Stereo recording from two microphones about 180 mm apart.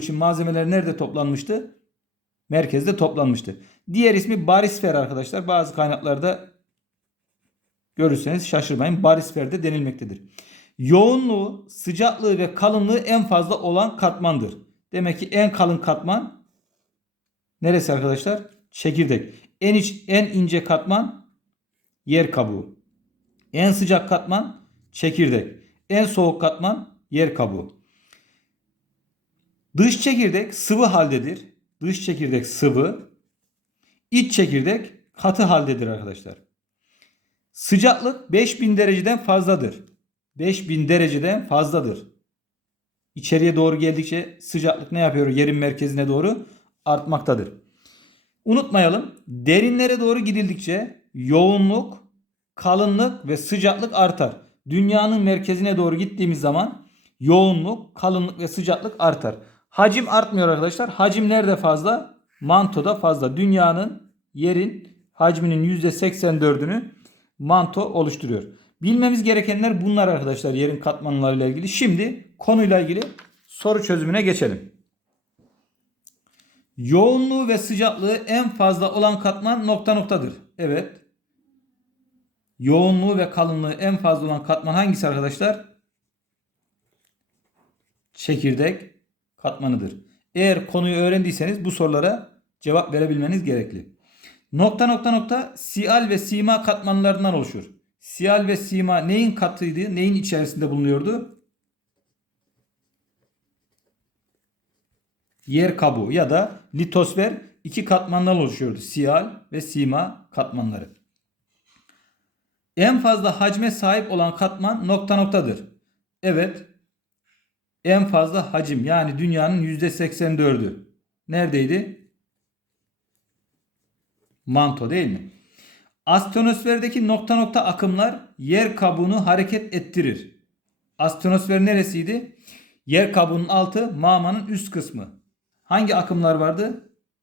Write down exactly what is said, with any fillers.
için malzemeler nerede toplanmıştı? Merkezde toplanmıştı. Diğer ismi barisfer arkadaşlar. Bazı kaynaklarda görürseniz şaşırmayın. Barisfer de denilmektedir. Yoğunluğu, sıcaklığı ve kalınlığı en fazla olan katmandır. Demek ki en kalın katman neresi arkadaşlar? Çekirdek. En, iç, en ince katman yer kabuğu. En sıcak katman çekirdek. En soğuk katman yer kabuğu. Dış çekirdek sıvı haldedir. Dış çekirdek sıvı. İç çekirdek katı haldedir arkadaşlar. Sıcaklık beş bin dereceden fazladır. beş bin dereceden fazladır. İçeriye doğru geldikçe sıcaklık ne yapıyor? Yerin merkezine doğru artmaktadır. Unutmayalım. Derinlere doğru gidildikçe yoğunluk, kalınlık ve sıcaklık artar. Dünyanın merkezine doğru gittiğimiz zaman yoğunluk, kalınlık ve sıcaklık artar. Hacim artmıyor arkadaşlar. Hacim nerede fazla? Mantoda fazla. Dünyanın, yerin hacminin yüzde seksen dördünü manto oluşturuyor. Bilmemiz gerekenler bunlar arkadaşlar, yerin katmanlarıyla ilgili. Şimdi konuyla ilgili soru çözümüne geçelim. Yoğunluğu ve sıcaklığı en fazla olan katman nokta noktadır. Evet. Yoğunluğu ve kalınlığı en fazla olan katman hangisi arkadaşlar? Çekirdek katmanıdır. Eğer konuyu öğrendiyseniz bu sorulara cevap verebilmeniz gerekli. Nokta nokta nokta siyal ve sima katmanlarından oluşur. Siyal ve sima neyin katıydı? Neyin içerisinde bulunuyordu? Yer kabuğu ya da litosfer iki katmandan oluşuyordu. Siyal ve sima katmanları. En fazla hacme sahip olan katman nokta noktadır. Evet. En fazla hacim, yani dünyanın yüzde seksen dördü neredeydi? Manto değil mi? Astronosferdeki nokta nokta akımlar yer kabuğunu hareket ettirir. Astronosfer neresiydi? Yer kabuğunun altı, mağmanın üst kısmı. Hangi akımlar vardı?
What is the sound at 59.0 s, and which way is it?
A man's voice, 15° left (ahead or behind).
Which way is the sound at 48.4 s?
45° left (ahead or behind).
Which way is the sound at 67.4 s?
30° left (ahead or behind).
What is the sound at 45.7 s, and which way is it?
Speech, 40° left (ahead or behind).